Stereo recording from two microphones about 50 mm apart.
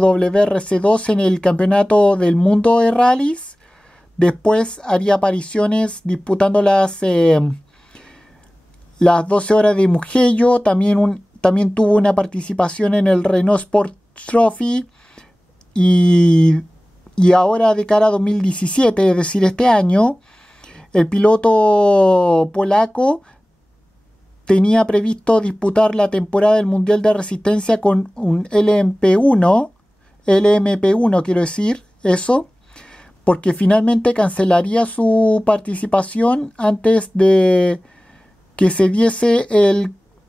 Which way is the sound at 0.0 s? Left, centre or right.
Left.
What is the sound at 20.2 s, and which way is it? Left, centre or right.
Speech, centre.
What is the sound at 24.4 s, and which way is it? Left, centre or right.
Speech, centre.